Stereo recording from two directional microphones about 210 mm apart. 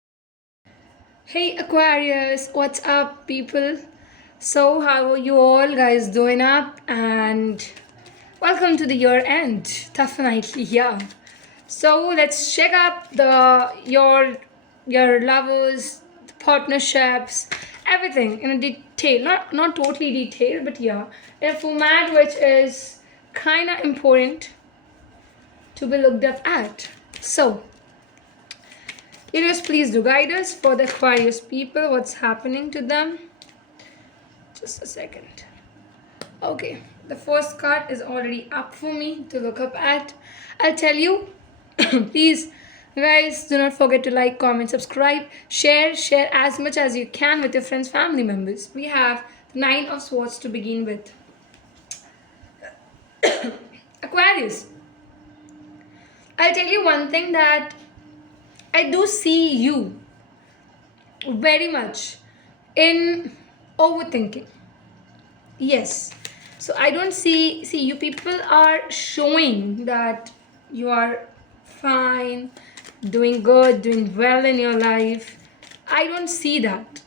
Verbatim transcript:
Hey Aquarius, what's up, people? So, how are you all guys doing up? And welcome to the year end, definitely, yeah. So, let's check up the your your lovers, partnerships, everything in a detail. Not not totally detail, but yeah, in a format which is kind of important to be looked up at. So, universe, please do guide us for the Aquarius people. What's happening to them? Just a second. Okay, the first card is already up for me to look up at. I'll tell you. Please, guys, do not forget to like, comment, subscribe, share, share as much as you can with your friends, family members. We have the Nine of Swords to begin with. Aquarius, I'll tell you one thing, that I do see you very much in overthinking. Yes. So I don't see, see you people are showing that you are fine, doing good, doing well in your life. I don't see that.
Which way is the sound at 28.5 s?
55° left (ahead or behind).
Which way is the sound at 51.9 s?
50° left (ahead or behind).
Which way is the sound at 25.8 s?
55° left (ahead or behind).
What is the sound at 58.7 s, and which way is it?
A woman's voice, 55° left (ahead or behind).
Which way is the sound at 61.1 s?
55° left (ahead or behind).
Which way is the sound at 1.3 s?
50° left (ahead or behind).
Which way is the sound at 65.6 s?
55° left (ahead or behind).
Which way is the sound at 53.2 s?
55° left (ahead or behind).